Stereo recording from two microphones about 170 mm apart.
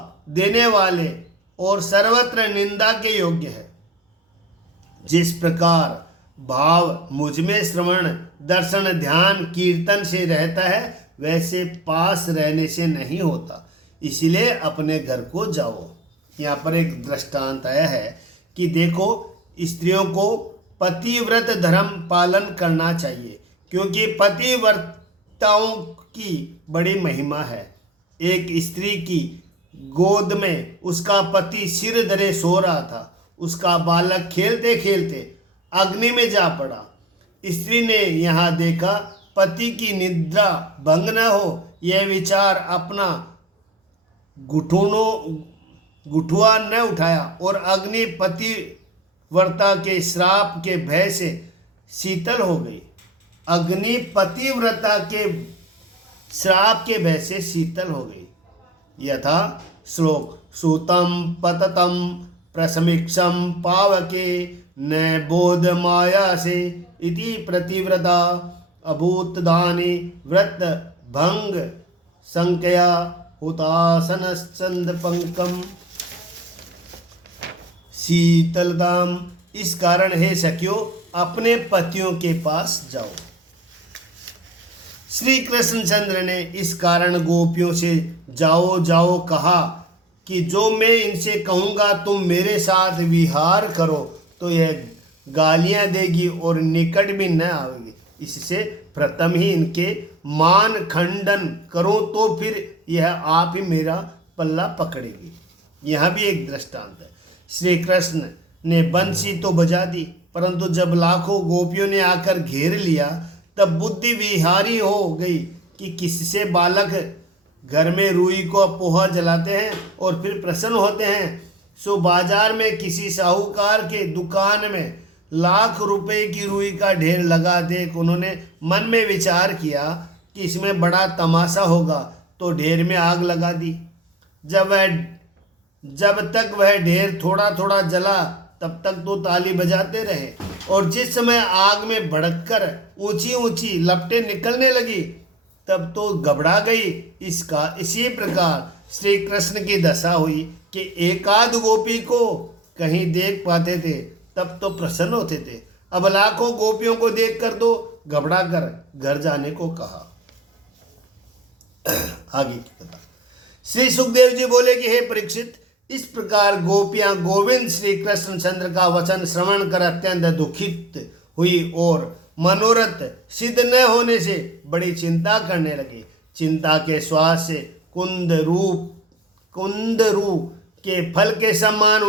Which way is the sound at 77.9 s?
35° right (ahead or behind).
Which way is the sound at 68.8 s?
35° right (ahead or behind).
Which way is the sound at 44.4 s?
35° right (ahead or behind).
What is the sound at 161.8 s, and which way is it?
Speech, 30° right (ahead or behind).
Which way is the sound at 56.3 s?
40° right (ahead or behind).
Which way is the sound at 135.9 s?
35° right (ahead or behind).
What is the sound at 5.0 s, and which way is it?
Speech, 40° right (ahead or behind).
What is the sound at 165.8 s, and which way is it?
Speech, 30° right (ahead or behind).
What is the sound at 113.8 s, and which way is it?
A man's voice, 35° right (ahead or behind).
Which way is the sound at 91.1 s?
35° right (ahead or behind).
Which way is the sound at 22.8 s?
35° right (ahead or behind).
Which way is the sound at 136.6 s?
35° right (ahead or behind).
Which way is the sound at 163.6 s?
25° right (ahead or behind).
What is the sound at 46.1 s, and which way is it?
A man's voice, 40° right (ahead or behind).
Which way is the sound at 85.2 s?
35° right (ahead or behind).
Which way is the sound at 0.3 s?
35° right (ahead or behind).